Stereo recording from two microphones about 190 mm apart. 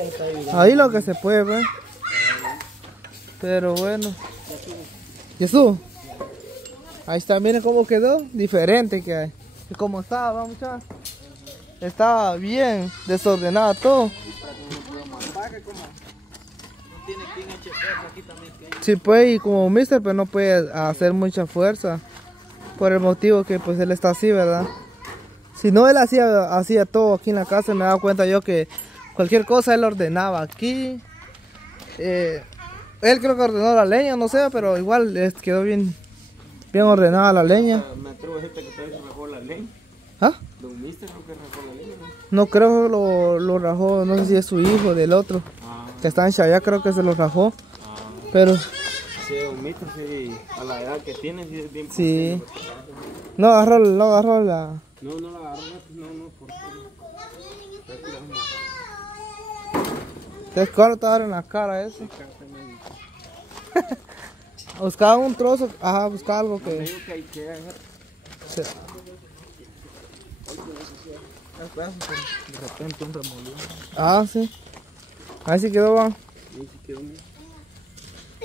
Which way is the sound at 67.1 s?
5° left (ahead or behind).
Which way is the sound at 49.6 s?
15° right (ahead or behind).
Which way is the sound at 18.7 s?
5° right (ahead or behind).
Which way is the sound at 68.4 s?
20° left (ahead or behind).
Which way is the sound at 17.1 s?
10° left (ahead or behind).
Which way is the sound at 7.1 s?
25° right (ahead or behind).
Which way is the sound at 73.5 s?
20° right (ahead or behind).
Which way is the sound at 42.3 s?
15° right (ahead or behind).